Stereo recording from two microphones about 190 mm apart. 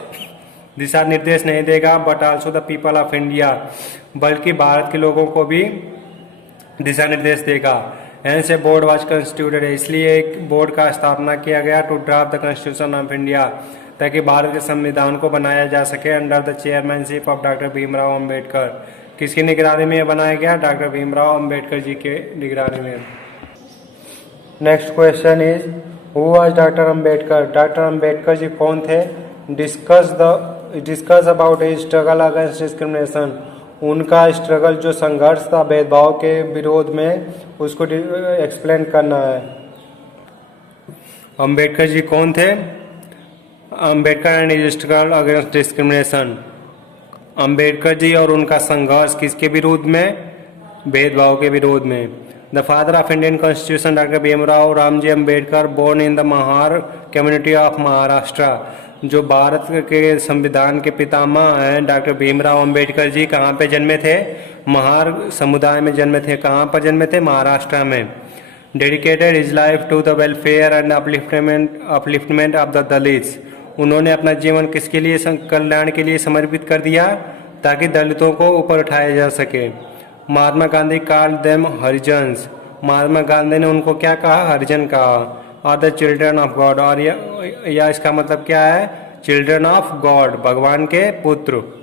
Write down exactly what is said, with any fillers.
दिशा निर्देश नहीं देगा but also the people of India, बल्कि भारत के लोगों को भी दिशा निर्देश देगा। एंड से बोर्ड वाज कंस्टिट्यूटेड है, इसलिए एक बोर्ड का स्थापना किया गया to draft the constitution of India, ताकि भारत के संविधान को बनाया जा सके under the chairmanship of doctor Bhimrao Ambedkar. किसकी निगरानी में यह बनाया गया? डॉक्टर भीमराव अंबेडकर जी के निगरानी में। Next question is who was doctor Ambedkar? Doctor Ambedkar ji कौन थे? Discuss the discuss about his struggle against discrimination, उनका स्ट्रगल जो संघर्ष था भेदभाव के विरोध में, उसको एक्सप्लेन करना है। अंबेडकर जी कौन थे? Ambedkar and his struggle against discrimination, Ambedkar ji और उनका संघर्ष किसके विरोध में? भेदभाव के विरोध में। The father of Indian constitution doctor Bhimrao Ramji Ambedkar, born in the Mahar community of Maharashtra, जो भारत के संविधान के पितामह हैं डॉक्टर भीमराव अंबेडकर जी कहाँ पे जन्मे थे? महार समुदाय में जन्मे थे। कहाँ पर जन्मे थे? महाराष्ट्र में। Dedicated his life to the welfare and upliftment upliftment of the Dalits, उन्होंने अपना जीवन किसके लिए? कल्याण के लिए समर्पित कर दिया, ताकि दलितों को ऊपर उठाया जा सके। Mahatma Gandhi called them Harijans, Mahatma Gandhi ने उनको क्या कहा? हरिजन कहा। और द चिल्ड्रन ऑफ गॉड, और या, या इसका मतलब क्या है? चिल्ड्रन ऑफ गॉड, भगवान के पुत्र।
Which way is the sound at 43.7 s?
55° left (ahead or behind).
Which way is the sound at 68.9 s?
60° left (ahead or behind).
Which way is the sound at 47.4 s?
55° left (ahead or behind).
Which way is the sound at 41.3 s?
50° left (ahead or behind).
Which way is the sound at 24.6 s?
10° left (ahead or behind).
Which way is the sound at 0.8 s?
55° left (ahead or behind).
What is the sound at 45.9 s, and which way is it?
A man's voice, 55° left (ahead or behind).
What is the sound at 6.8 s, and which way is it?
A man's voice, 55° left (ahead or behind).